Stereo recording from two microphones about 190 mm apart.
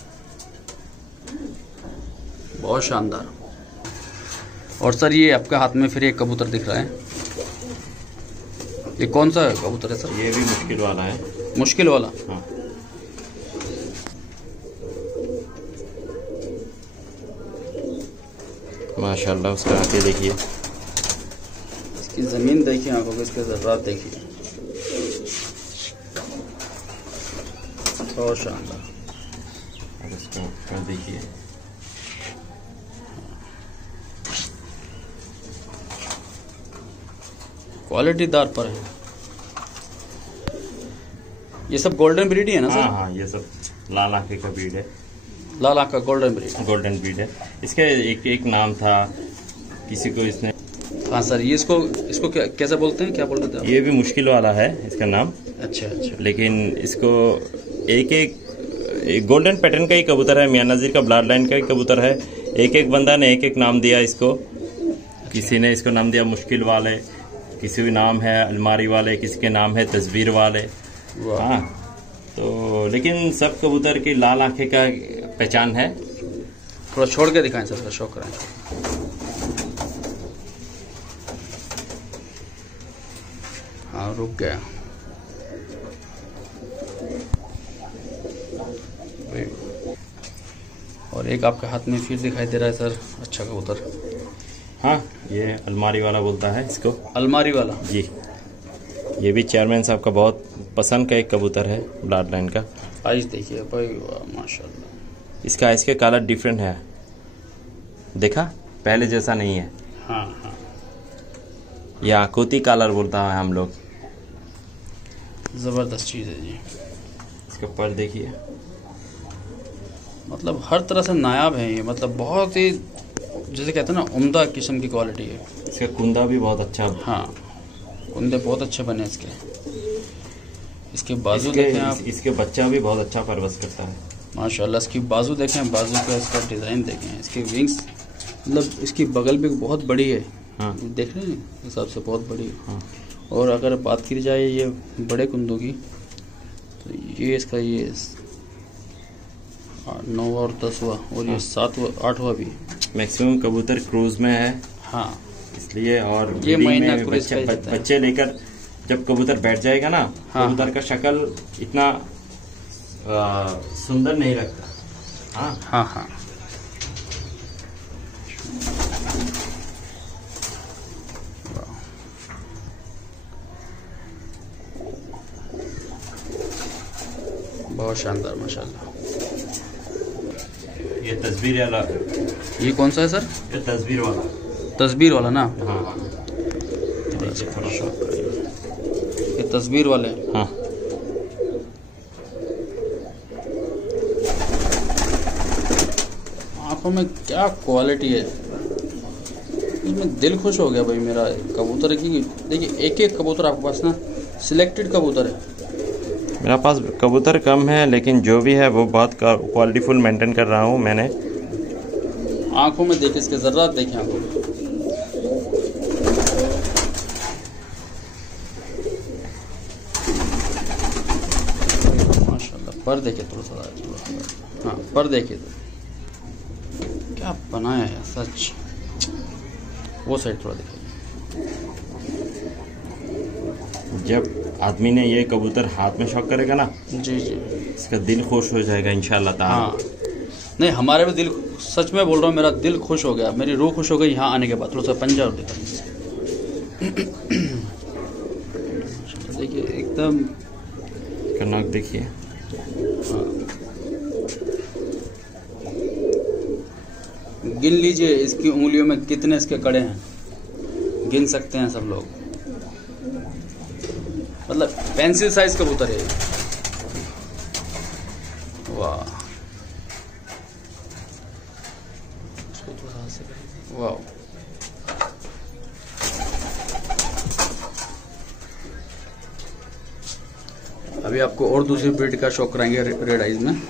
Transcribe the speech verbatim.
बहुत शानदार। और सर ये आपके हाथ में फिर एक कबूतर दिख रहा है, ये कौन सा कबूतर है सर? ये भी मुश्किल वाला है। मुश्किल वाला? हाँ। माशाल्लाह उसका आके देखिए, इसकी ज़मीन देखिए, आंखों को इसके ज़र्रात देखिए, बहुत शानदार। और इसका पर देखिए, क्वालिटीदार पर है। ये सब गोल्डन ब्रीड ही है ना सर? हाँ हाँ, ये सब लाल आंखें का ब्रीड है। लाल आंख का गोल्डन ब्रीड? गोल्डन ब्रीड है। इसका एक एक नाम था, किसी को इसने। हाँ सर, ये इसको इसको क्या कैसे बोलते हैं, क्या बोलते थे? ये भी मुश्किल वाला है इसका नाम। अच्छा अच्छा। लेकिन इसको एक एक, एक गोल्डन पैटर्न का ही कबूतर है, मियां नज़ीर का ब्लड लाइन का ही कबूतर है। एक एक बंदा ने एक एक नाम दिया इसको। अच्छा। किसी ने इसको नाम दिया मुश्किल वाले, किसी भी नाम है अलमारी वाले, किसी के नाम है तस्वीर वाले। हाँ, तो लेकिन सब कबूतर की लाल आंखें का पहचान है। थोड़ा छोड़ के दिखाएं सर, शो कराएं। हाँ रुक गया। और एक आपके हाथ में फिर दिखाई दे रहा है सर, अच्छा कबूतर। हाँ, ये अलमारी वाला बोलता है इसको। अलमारी वाला? जी। ये भी चेयरमैन साहब का बहुत पसंद का एक कबूतर है, ब्लड लाइन का। आइज देखिए भाई, माशाल्लाह। इसका आइज के कलर डिफरेंट है, देखा, पहले जैसा नहीं है। हाँ हाँ, ये आकोती कलर बोलता है हम लोग। जबरदस्त चीज है जी। इसके पर देखिए, मतलब हर तरह से नायाब है ये, मतलब बहुत ही जैसे कहते हैं ना उम्दा किस्म की क्वालिटी है। इसका कुंदा भी बहुत अच्छा। हाँ, कुंदे बहुत अच्छे बने इसके। इसके बाजू देखें आप, इस, इसके बच्चा भी बहुत अच्छा परवरिश करता है माशाल्लाह। इसकी बाजू देखें, बाजू का इसका डिज़ाइन देखें, इसके विंग्स, मतलब इसकी बगल भी बहुत बड़ी है। हाँ, देख रहे हैं हिसाब से बहुत बड़ी है। हाँ। और अगर बात की जाए ये बड़े कुंदों की, तो ये इसका ये नौवा और दसवा और ये सातवा आठवां भी। मैक्सिमम कबूतर क्रूज में है। हाँ, इसलिए। और ये महीना बच्चे, बच्चे लेकर जब कबूतर बैठ जाएगा ना, हाँ, कबूतर का शक्ल इतना आ, सुंदर नहीं लगता। हाँ हाँ हाँ। बहुत शानदार माशाल्लाह। ये तस्वीर वाला, ये कौन सा है सर? ये तस्वीर वाला। तस्वीर वाला ना? हाँ, ये तस्वीर वाले। हाँ, आंखों में क्या क्वालिटी है, इसमें दिल खुश हो गया भाई मेरा कबूतर की। देखिए एक एक कबूतर आपके पास ना सिलेक्टेड कबूतर है। मेरा पास कबूतर कम है, लेकिन जो भी है वो बहुत क्वालिटीफुल मेंटेन कर रहा हूँ मैंने। आंखों में देखें, इसके ज़र्रात देखें आंखों में। माशाल्लाह, पर देखे थोड़ा सा। हाँ, पर देखे तो क्या बनाया है सच। वो साइड थोड़ा देखिए। जब आदमी ने ये कबूतर हाथ में शौक करेगा ना, जी जी, इसका दिल खुश हो जाएगा इंशाल्लाह ताला। हाँ, नहीं हमारे भी दिल, सच में बोल रहा हूँ, मेरा दिल खुश हो गया, मेरी रूह खुश हो गई यहाँ आने के बाद। थोड़ा सा पंजा और देखा देखिए, एकदम नाक देखिए। हाँ, गिन लीजिए इसकी उंगलियों में कितने इसके कड़े हैं, गिन सकते हैं सब लोग। मतलब पेंसिल साइज कबूतर है। वाह वाह, अभी आपको और दूसरी ब्रीड का शौक कराएंगे रेड आइज में।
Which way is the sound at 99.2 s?
45° right (ahead or behind).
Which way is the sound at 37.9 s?
Centre (ahead or behind).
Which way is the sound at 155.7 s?
50° right (ahead or behind).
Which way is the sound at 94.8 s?
45° right (ahead or behind).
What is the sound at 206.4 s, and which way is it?
A man's voice, 25° right (ahead or behind).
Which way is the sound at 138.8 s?
5° left (ahead or behind).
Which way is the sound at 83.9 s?
5° left (ahead or behind).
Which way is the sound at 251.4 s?
50° right (ahead or behind).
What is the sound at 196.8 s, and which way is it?
Speech, 20° left (ahead or behind).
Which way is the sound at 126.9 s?
Centre (ahead or behind).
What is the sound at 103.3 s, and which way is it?
A man's voice, 15° left (ahead or behind).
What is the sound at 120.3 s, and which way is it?
A man's voice, centre (ahead or behind).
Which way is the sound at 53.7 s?
50° right (ahead or behind).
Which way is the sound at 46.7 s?
45° right (ahead or behind).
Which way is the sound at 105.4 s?
30° right (ahead or behind).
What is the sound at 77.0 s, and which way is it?
A man's voice, centre (ahead or behind).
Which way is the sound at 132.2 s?
40° right (ahead or behind).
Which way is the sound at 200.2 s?
20° left (ahead or behind).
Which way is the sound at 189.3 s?
10° left (ahead or behind).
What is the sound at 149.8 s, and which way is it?
Speech, 5° left (ahead or behind).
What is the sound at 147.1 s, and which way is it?
Speech, centre (ahead or behind).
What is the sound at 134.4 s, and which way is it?
A man's voice, centre (ahead or behind).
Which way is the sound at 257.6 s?
10° left (ahead or behind).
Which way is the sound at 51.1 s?
5° left (ahead or behind).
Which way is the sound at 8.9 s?
Centre (ahead or behind).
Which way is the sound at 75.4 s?
55° right (ahead or behind).